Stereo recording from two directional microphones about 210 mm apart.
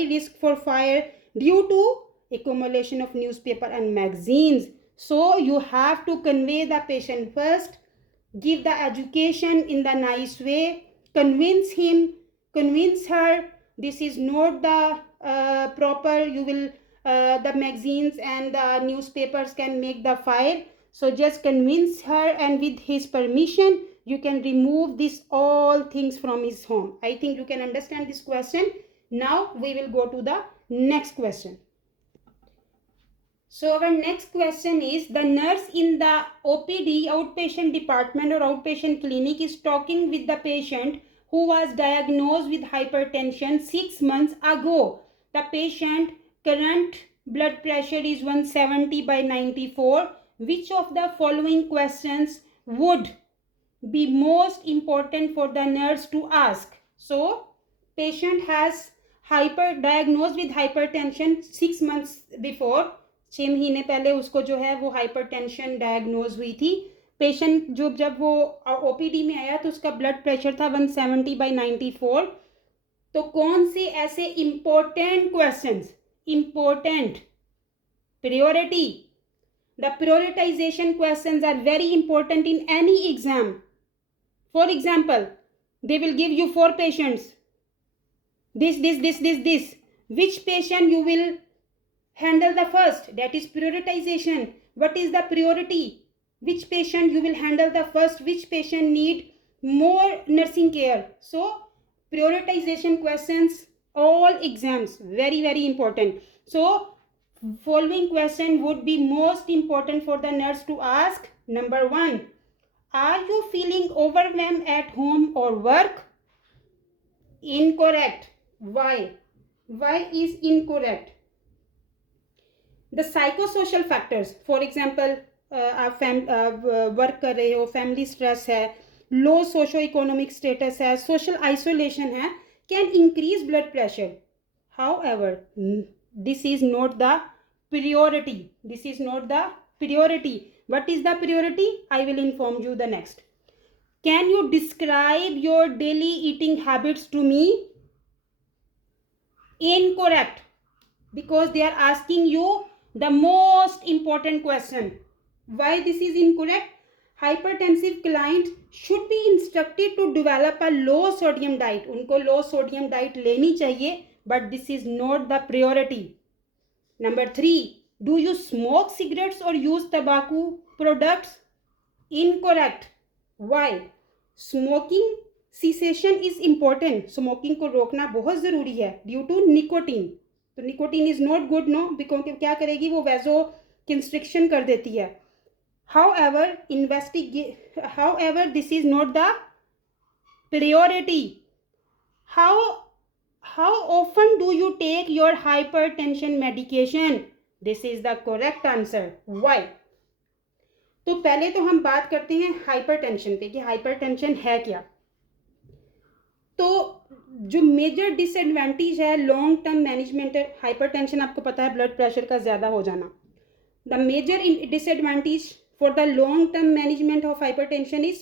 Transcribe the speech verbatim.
risk for fire due to accumulation of newspaper and magazines. So you have to convey the patient first, give the education in the nice way, convince him, convince her this is not the uh, proper, you will uh, the magazines and the newspapers can make the fire. So just convince her, and with his permission you can remove this all things from his home. I think you can understand this question. Now we will go to the next question. So our next question is, the nurse in the O P D, outpatient department or outpatient clinic, is talking with the patient who was diagnosed with hypertension six months ago. The patient current blood pressure is one seventy by ninety-four. Which of the following questions would be most important for the nurse to ask? So patient has hyper diagnosed with hypertension six months before. छः महीने पहले उसको जो है वो hypertension diagnose हुई थी. Patient जो जब वो ओपीडी में आया तो उसका ब्लड प्रेशर था one seventy by ninety-four. तो कौन से ऐसे important questions, important priority, the prioritisation questions are very important in any exam. For example, they will give you four patients, this this this this this which patient you will handle the first? That is prioritization. What is the priority? Which patient you will handle the first? Which patient need more nursing care? So prioritization questions, all exams, very very important. So following question would be most important for the nurse to ask. Number one, are you feeling overwhelmed at home or work? Incorrect. Why? Why is incorrect? The psychosocial factors, for example, uh, आप fam work कर रहे हो, family stress है, लो socio economic status है, social isolation है, can increase blood pressure. However, this is not the priority. This is not the priority. What is the priority? I will inform you the next. Can you describe your daily eating habits to me? Incorrect, because they are asking you the most important question. Why this is incorrect? Hypertensive client should be instructed to develop a low sodium diet. उनको low sodium diet लेनी चाहिए, but this is not the priority. Number three, do you smoke cigarettes or use tobacco products? Incorrect. Why? Smoking cessation is important. Smoking को रोकना बहुत ज़रूरी है due to nicotine. तो nicotine is not good, no, because क्या करेगी वो वैजो constriction कर देती है. How ever investigate how ever this is not the priority. How how often do you take your hyper tension medication? This is the correct answer. Y? तो पहले तो हम बात करते हैं हाइपर टेंशन पे कि हाइपर टेंशन है क्या. तो जो मेजर डिसएडवांटेज है लॉन्ग टर्म मैनेजमेंट, हाइपरटेंशन आपको पता है ब्लड प्रेशर का ज़्यादा हो जाना. The major disadvantage for the long term management of hypertension is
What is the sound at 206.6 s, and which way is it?
A woman's voice, 45° right (ahead or behind).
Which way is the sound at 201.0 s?
45° right (ahead or behind).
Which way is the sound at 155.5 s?
45° right (ahead or behind).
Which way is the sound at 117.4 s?
35° right (ahead or behind).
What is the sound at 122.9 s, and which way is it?
A woman's voice, 45° right (ahead or behind).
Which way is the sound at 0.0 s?
40° right (ahead or behind).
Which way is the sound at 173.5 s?
45° right (ahead or behind).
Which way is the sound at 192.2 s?
35° right (ahead or behind).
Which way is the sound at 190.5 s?
30° right (ahead or behind).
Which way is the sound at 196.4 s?
30° right (ahead or behind).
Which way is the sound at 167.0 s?
40° right (ahead or behind).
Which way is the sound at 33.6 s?
40° right (ahead or behind).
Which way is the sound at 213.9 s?
45° right (ahead or behind).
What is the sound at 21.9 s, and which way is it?
A woman's voice, 30° right (ahead or behind).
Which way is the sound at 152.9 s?
30° right (ahead or behind).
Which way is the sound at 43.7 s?
30° right (ahead or behind).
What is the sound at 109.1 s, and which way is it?
Speech, 35° right (ahead or behind).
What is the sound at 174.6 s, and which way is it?
A woman's voice, 45° right (ahead or behind).